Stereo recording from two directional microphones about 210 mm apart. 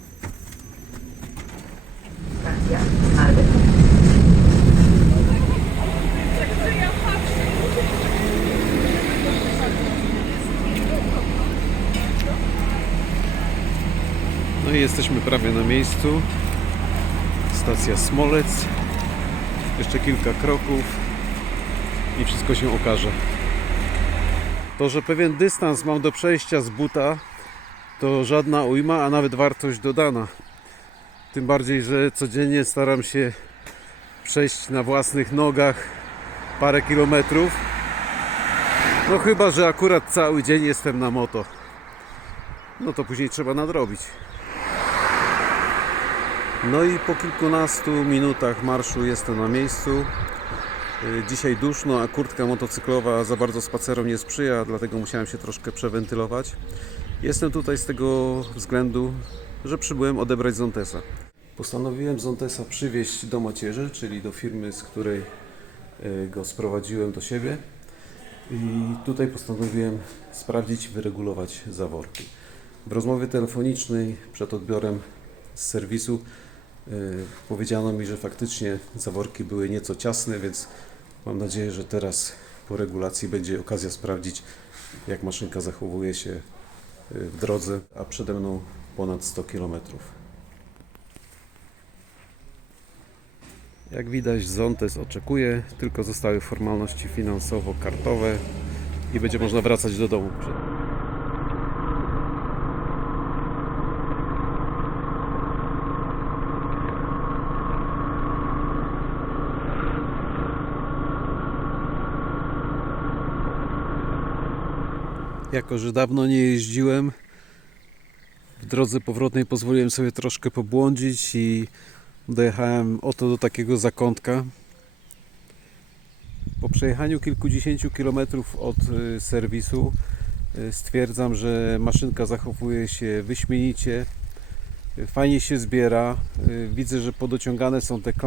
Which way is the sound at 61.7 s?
Centre (ahead or behind).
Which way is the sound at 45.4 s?
15° right (ahead or behind).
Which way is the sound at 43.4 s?
10° left (ahead or behind).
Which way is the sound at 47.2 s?
30° right (ahead or behind).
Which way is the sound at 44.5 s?
45° left (ahead or behind).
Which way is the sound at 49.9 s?
30° right (ahead or behind).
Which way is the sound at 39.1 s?
10° left (ahead or behind).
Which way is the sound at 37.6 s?
30° right (ahead or behind).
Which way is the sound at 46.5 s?
30° right (ahead or behind).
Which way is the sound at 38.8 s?
45° right (ahead or behind).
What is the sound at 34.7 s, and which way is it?
Speech, 15° left (ahead or behind).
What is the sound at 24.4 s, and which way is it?
Speech, 5° left (ahead or behind).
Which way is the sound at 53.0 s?
Centre (ahead or behind).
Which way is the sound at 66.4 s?
5° right (ahead or behind).